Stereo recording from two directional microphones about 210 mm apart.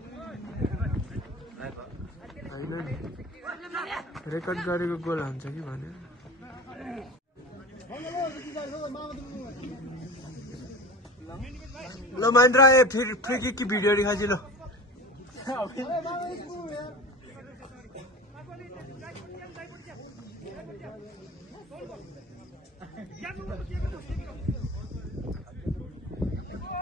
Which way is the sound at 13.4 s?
15° left (ahead or behind).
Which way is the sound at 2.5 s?
15° left (ahead or behind).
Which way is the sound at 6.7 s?
Centre (ahead or behind).